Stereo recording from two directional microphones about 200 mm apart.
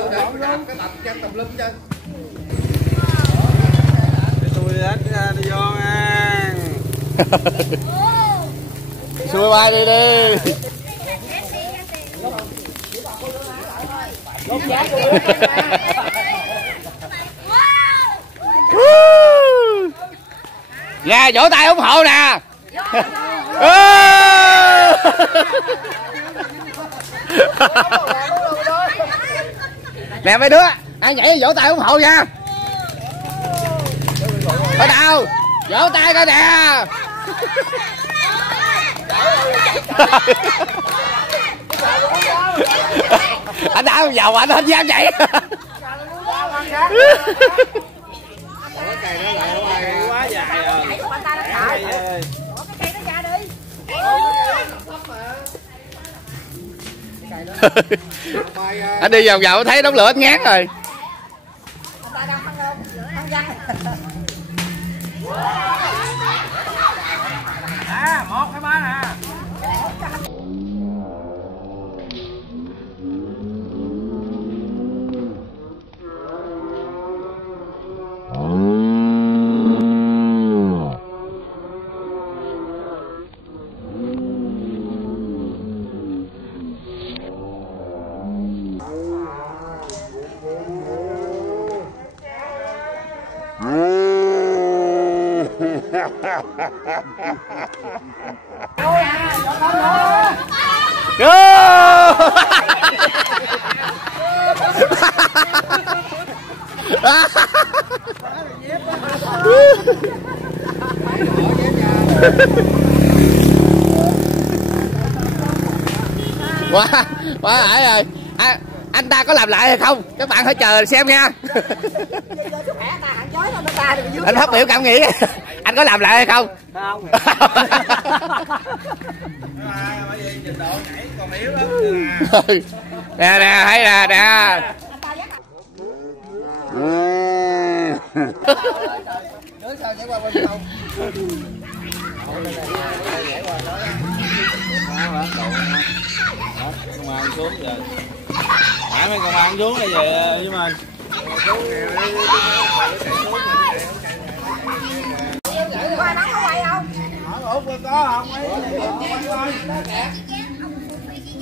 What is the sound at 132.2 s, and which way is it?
Speech, 20° right (ahead or behind).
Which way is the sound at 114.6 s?
5° right (ahead or behind).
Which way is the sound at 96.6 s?
10° right (ahead or behind).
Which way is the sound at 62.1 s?
25° right (ahead or behind).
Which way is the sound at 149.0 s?
30° left (ahead or behind).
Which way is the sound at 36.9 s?
55° left (ahead or behind).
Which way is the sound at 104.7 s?
15° left (ahead or behind).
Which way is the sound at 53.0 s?
20° left (ahead or behind).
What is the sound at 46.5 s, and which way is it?
Speech, centre (ahead or behind).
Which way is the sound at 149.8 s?
30° left (ahead or behind).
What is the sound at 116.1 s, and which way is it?
Vehicle, 10° right (ahead or behind).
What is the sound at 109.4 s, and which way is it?
Speech, 20° left (ahead or behind).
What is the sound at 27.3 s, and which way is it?
Speech, 10° right (ahead or behind).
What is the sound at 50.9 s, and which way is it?
Chatter, 20° right (ahead or behind).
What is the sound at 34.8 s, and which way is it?
Speech, 15° left (ahead or behind).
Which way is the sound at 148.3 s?
20° left (ahead or behind).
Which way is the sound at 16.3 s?
50° left (ahead or behind).